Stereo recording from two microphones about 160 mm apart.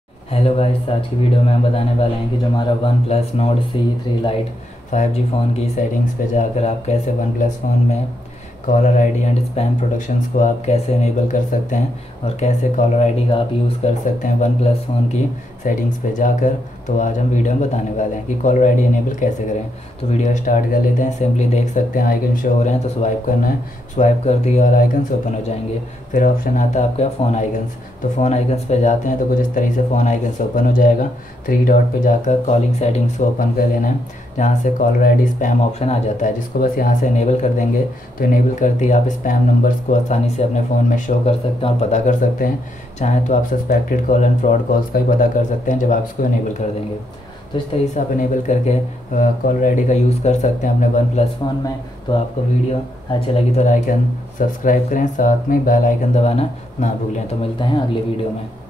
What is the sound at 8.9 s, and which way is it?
Speech, 50° left (ahead or behind).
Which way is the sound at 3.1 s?
40° left (ahead or behind).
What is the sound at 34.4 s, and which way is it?
Speech, 45° left (ahead or behind).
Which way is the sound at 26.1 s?
50° left (ahead or behind).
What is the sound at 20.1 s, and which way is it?
Speech, 50° left (ahead or behind).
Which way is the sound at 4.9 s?
50° left (ahead or behind).